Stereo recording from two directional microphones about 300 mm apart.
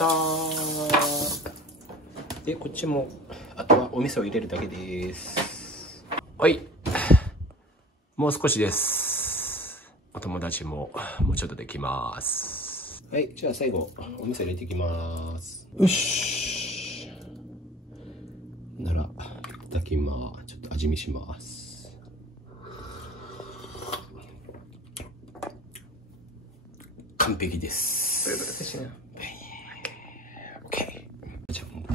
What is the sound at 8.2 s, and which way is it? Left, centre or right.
Speech, centre.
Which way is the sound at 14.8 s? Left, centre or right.
Left.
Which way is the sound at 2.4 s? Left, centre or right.
Centre.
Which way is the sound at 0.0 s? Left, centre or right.
Centre.